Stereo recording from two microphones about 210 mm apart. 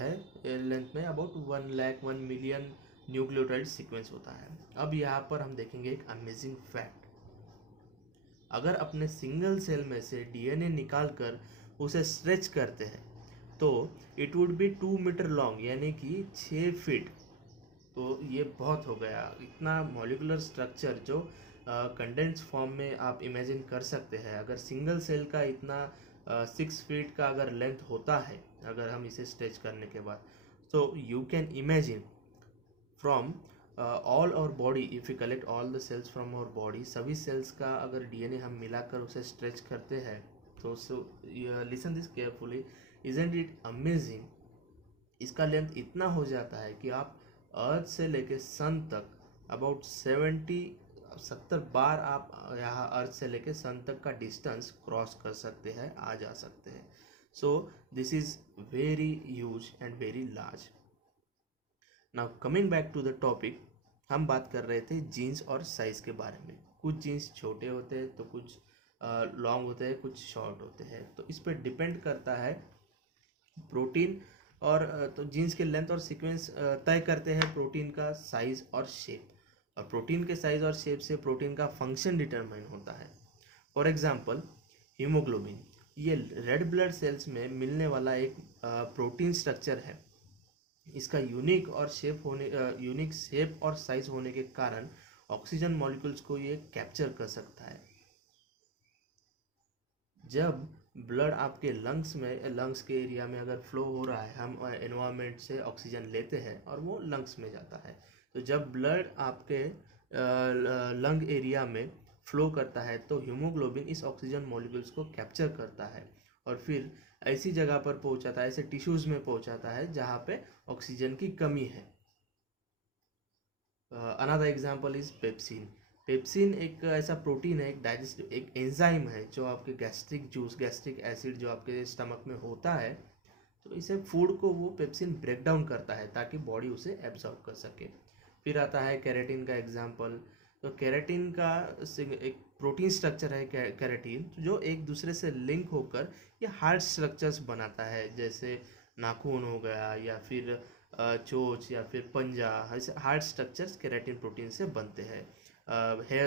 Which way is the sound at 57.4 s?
60° right (ahead or behind).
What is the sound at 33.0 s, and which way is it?
Speech, 60° right (ahead or behind).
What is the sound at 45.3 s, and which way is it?
Speech, 60° right (ahead or behind).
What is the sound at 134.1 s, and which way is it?
Speech, 60° right (ahead or behind).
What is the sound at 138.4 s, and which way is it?
Speech, 60° right (ahead or behind).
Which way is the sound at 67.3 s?
60° right (ahead or behind).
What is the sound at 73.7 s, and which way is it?
Speech, 60° right (ahead or behind).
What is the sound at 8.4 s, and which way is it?
Speech, 60° right (ahead or behind).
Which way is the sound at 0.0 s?
60° right (ahead or behind).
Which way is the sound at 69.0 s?
60° right (ahead or behind).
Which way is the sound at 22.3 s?
60° right (ahead or behind).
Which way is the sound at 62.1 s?
60° right (ahead or behind).